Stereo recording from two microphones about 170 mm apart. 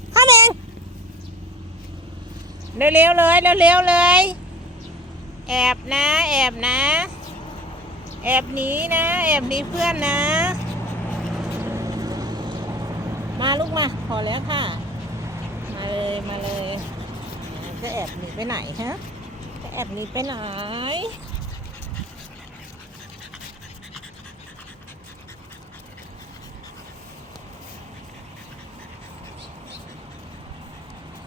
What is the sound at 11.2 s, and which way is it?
Vehicle, centre (ahead or behind).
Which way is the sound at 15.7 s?
25° right (ahead or behind).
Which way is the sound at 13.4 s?
25° right (ahead or behind).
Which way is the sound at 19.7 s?
15° right (ahead or behind).